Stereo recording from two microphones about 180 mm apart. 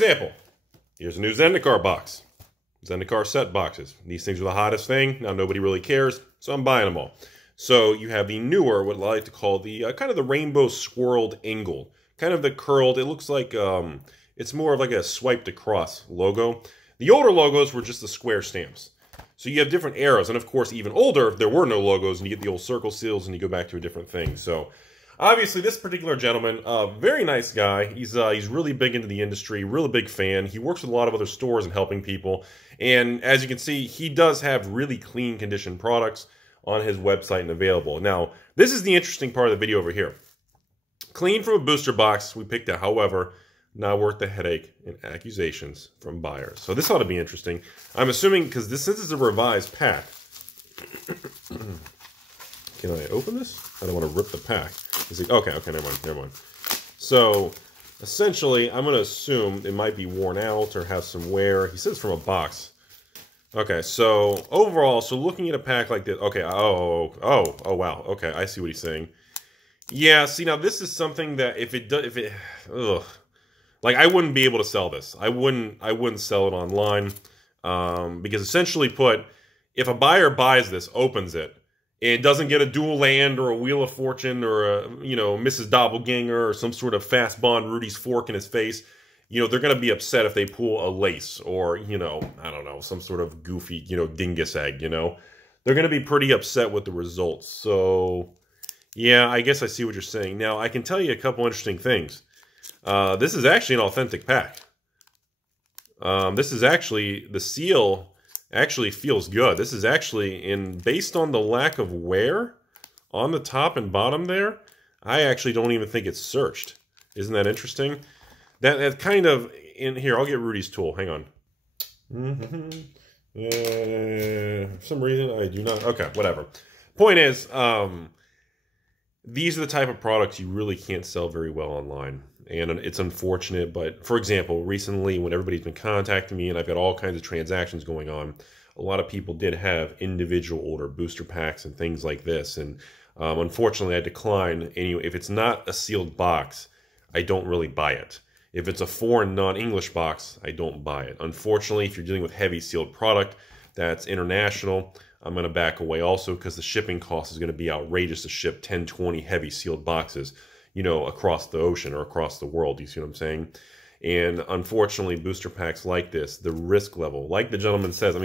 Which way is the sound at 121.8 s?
35° right (ahead or behind).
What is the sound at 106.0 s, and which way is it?
Speech, 5° left (ahead or behind).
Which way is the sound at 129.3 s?
5° left (ahead or behind).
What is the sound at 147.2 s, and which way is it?
Speech, centre (ahead or behind).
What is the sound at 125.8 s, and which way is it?
Speech, 15° right (ahead or behind).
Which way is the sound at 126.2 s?
5° left (ahead or behind).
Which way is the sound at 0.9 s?
10° right (ahead or behind).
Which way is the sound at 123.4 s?
45° right (ahead or behind).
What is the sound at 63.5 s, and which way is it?
Speech, centre (ahead or behind).